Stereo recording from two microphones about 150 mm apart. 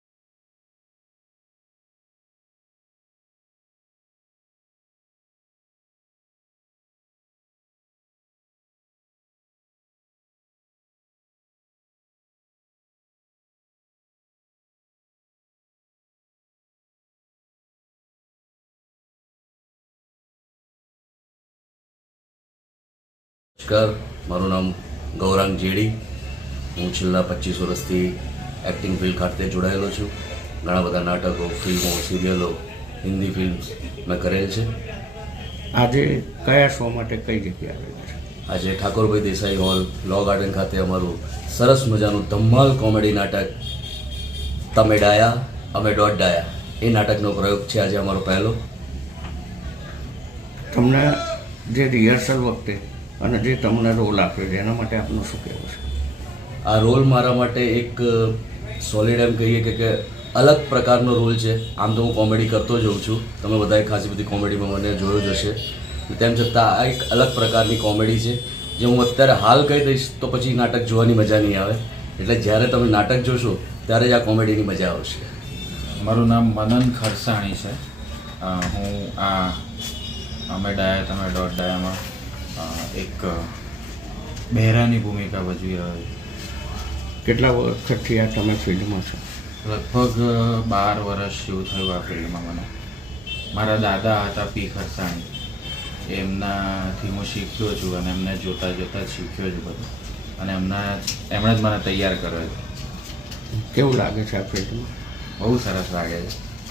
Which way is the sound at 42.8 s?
30° right (ahead or behind).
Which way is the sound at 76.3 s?
20° right (ahead or behind).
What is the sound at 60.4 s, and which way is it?
A man's voice, 35° right (ahead or behind).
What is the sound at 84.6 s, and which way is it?
A man's voice, 40° right (ahead or behind).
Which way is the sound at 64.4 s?
35° right (ahead or behind).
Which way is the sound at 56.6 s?
30° right (ahead or behind).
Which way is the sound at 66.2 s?
30° right (ahead or behind).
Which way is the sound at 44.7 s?
30° right (ahead or behind).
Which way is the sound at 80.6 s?
40° right (ahead or behind).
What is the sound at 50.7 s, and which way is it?
Speech, 90° right.